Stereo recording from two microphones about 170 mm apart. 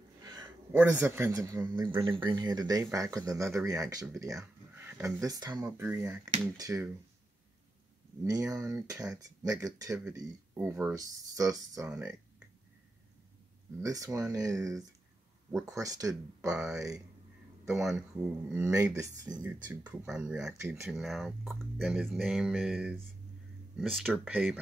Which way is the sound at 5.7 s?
10° right (ahead or behind).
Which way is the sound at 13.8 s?
20° right (ahead or behind).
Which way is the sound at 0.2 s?
25° right (ahead or behind).